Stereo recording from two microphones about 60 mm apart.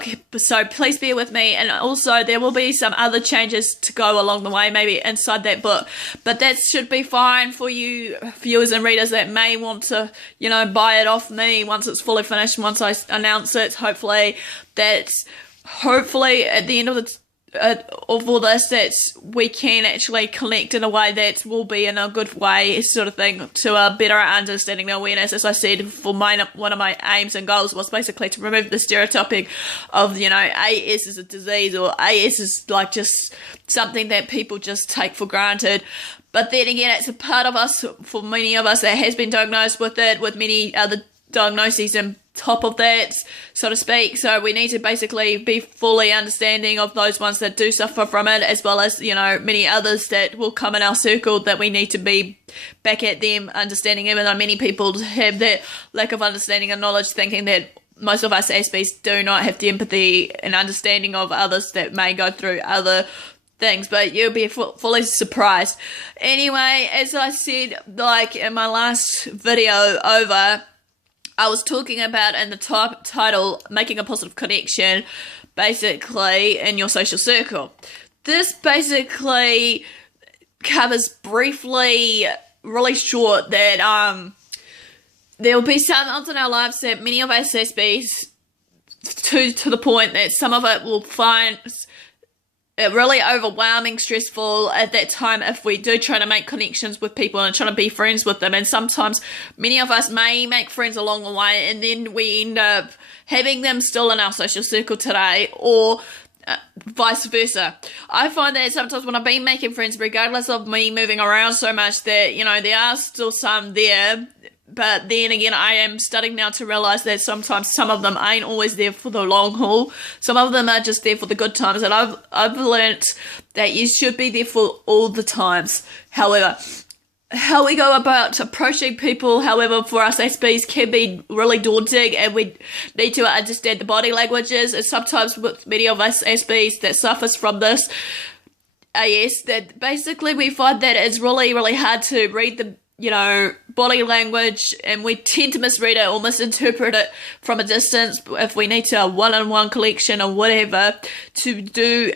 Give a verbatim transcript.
So please bear with me, and also there will be some other changes to go along the way, maybe inside that book, but that should be fine for you viewers and readers that may want to, you know, buy it off me once it's fully finished, once I announce it. Hopefully that's hopefully at the end of the Uh, of all this, that we can actually collect in a way that will be in a good way, sort of thing, to a better understanding and awareness. As I said, for my one of my aims and goals was basically to remove the stereotyping of, you know, A S is a disease, or A S is like just something that people just take for granted. But then again, it's a part of us, for many of us, that has been diagnosed with it, with many other diagnoses and top of that, so to speak. So we need to basically be fully understanding of those ones that do suffer from it, as well as, you know, many others that will come in our circle, that we need to be back at them understanding, even though many people have that lack of understanding and knowledge, thinking that most of us Aspies do not have the empathy and understanding of others that may go through other things, but you'll be f- fully surprised. Anyway, as I said, like in my last video over, I was talking about in the top title, making a positive connection, basically, in your social circle. This basically covers briefly, really short, that um, there will be some odds in our lives that many of us Aspies, to, to the point that some of it will find it really overwhelming, stressful at that time if we do try to make connections with people and try to be friends with them. And sometimes many of us may make friends along the way, and then we end up having them still in our social circle today, or uh, vice versa. I find that sometimes when I've been making friends, regardless of me moving around so much, that, you know, there are still some there. But then again, I am starting now to realise that sometimes some of them ain't always there for the long haul. Some of them are just there for the good times. And I've I've learnt that you should be there for all the times. However, how we go about approaching people, however, for us Aspies can be really daunting, and we need to understand the body languages. And sometimes with many of us Aspies that suffers from this A S, that basically we find that it's really, really hard to read the, you know, body language, and we tend to misread it or misinterpret it from a distance if we need to a one-on-one collection or whatever to do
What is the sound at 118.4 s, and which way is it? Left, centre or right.
A woman's voice, right.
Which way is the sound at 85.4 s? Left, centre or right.
Right.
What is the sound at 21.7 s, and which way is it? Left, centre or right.
Speech, right.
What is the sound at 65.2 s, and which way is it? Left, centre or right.
Speech, centre.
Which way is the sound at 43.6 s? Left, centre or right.
Centre.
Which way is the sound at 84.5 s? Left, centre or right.
Right.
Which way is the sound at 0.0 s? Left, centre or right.
Centre.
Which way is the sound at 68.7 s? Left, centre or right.
Centre.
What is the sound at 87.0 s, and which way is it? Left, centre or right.
Speech, right.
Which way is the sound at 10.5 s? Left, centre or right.
Centre.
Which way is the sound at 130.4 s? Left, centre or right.
Right.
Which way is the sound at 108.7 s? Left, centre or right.
Right.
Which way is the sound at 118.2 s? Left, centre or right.
Centre.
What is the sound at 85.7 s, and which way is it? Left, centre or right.
Speech, right.